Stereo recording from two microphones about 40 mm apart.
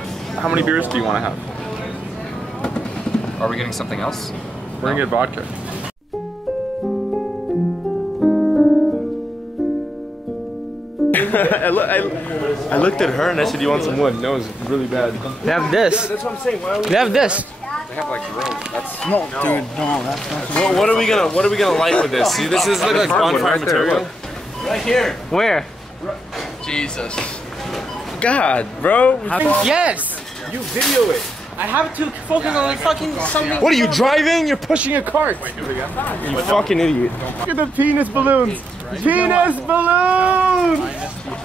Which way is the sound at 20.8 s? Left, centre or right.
Centre.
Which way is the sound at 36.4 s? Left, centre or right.
Centre.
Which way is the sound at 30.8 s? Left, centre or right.
Centre.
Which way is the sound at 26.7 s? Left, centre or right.
Left.